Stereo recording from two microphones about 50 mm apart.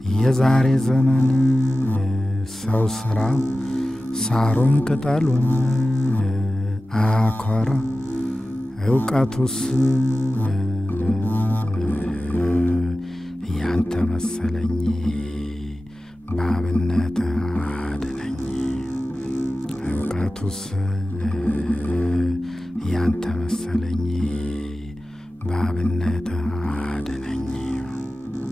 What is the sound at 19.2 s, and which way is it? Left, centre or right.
Music, left.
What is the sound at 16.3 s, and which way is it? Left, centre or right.
Music, centre.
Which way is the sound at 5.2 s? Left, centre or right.
Left.